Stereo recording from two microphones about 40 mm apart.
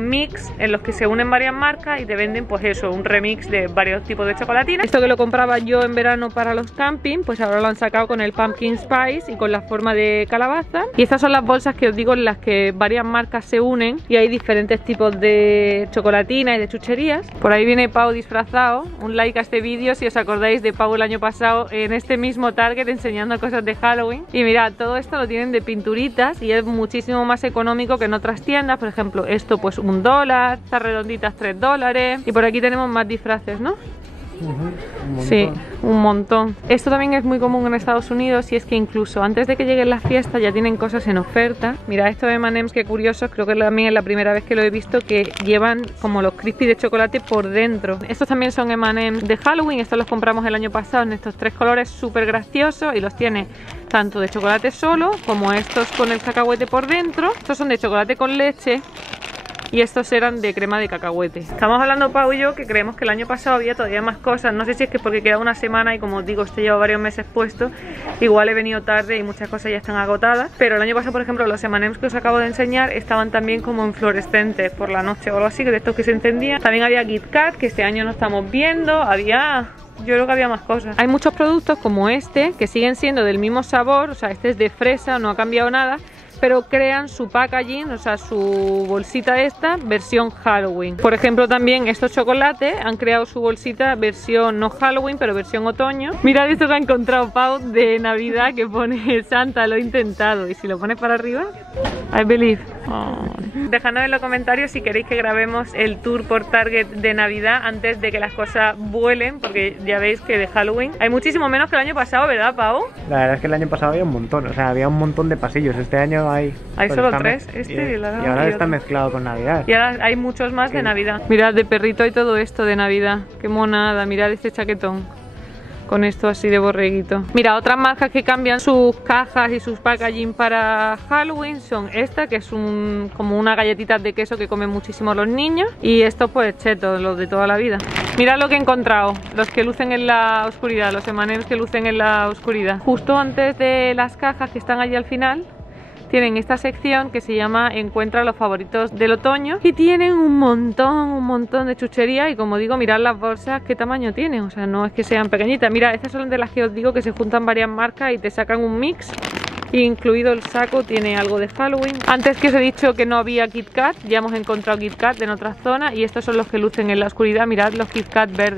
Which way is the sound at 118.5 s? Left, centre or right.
Centre.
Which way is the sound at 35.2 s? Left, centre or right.
Centre.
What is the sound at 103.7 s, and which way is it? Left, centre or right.
Speech, centre.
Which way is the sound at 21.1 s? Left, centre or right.
Centre.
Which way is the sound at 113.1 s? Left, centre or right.
Centre.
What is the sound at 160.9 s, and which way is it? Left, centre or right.
Speech, centre.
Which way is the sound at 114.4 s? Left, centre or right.
Centre.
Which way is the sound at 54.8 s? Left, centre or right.
Centre.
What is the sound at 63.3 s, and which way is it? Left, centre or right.
Speech, centre.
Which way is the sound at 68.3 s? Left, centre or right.
Left.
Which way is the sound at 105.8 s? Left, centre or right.
Centre.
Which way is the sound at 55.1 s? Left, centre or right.
Right.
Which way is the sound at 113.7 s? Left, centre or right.
Right.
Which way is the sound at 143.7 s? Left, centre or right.
Centre.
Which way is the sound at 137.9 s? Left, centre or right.
Centre.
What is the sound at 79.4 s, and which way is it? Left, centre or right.
Speech, centre.